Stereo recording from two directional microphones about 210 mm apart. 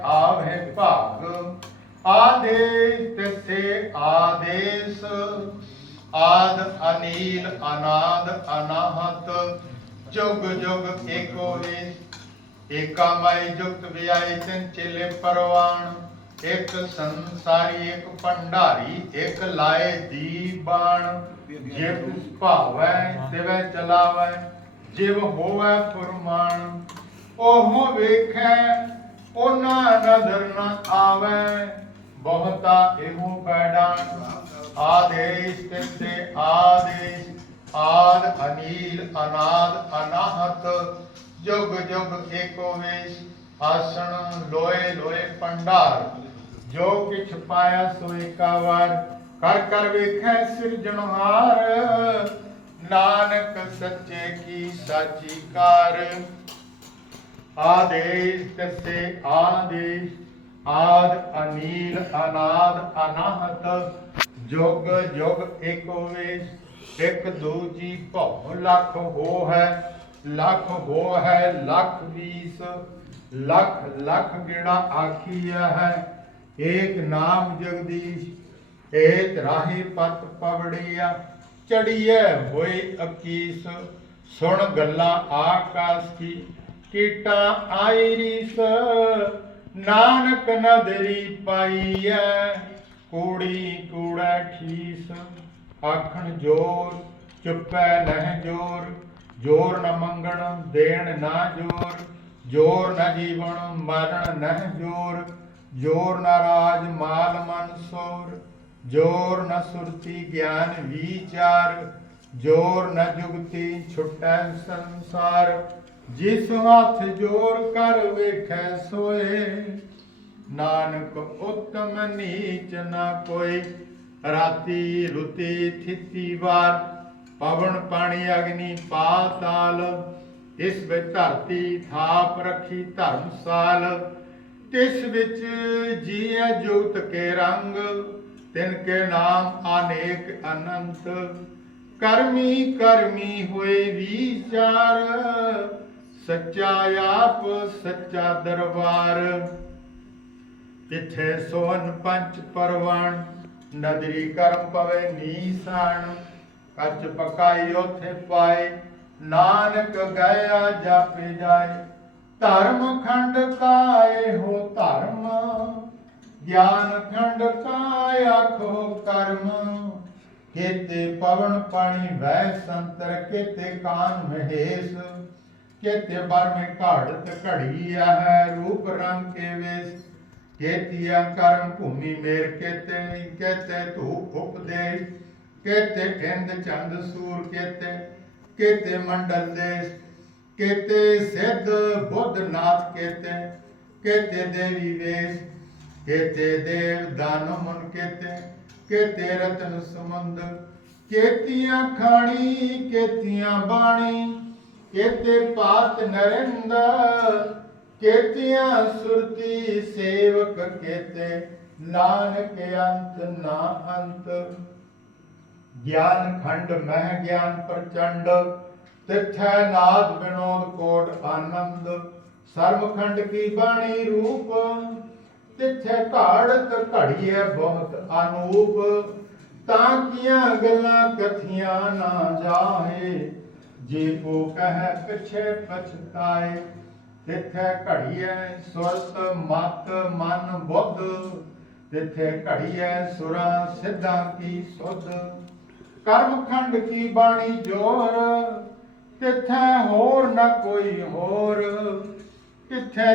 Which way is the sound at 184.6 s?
55° right (ahead or behind).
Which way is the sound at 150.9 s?
Centre (ahead or behind).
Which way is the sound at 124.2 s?
5° right (ahead or behind).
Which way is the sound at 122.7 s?
5° right (ahead or behind).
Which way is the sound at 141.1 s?
5° right (ahead or behind).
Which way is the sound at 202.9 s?
40° right (ahead or behind).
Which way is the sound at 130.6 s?
5° right (ahead or behind).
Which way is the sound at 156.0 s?
Centre (ahead or behind).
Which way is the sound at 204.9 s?
30° right (ahead or behind).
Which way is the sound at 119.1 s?
15° right (ahead or behind).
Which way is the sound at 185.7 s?
55° right (ahead or behind).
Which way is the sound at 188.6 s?
50° right (ahead or behind).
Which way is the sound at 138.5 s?
5° right (ahead or behind).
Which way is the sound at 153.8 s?
10° left (ahead or behind).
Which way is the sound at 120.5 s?
5° right (ahead or behind).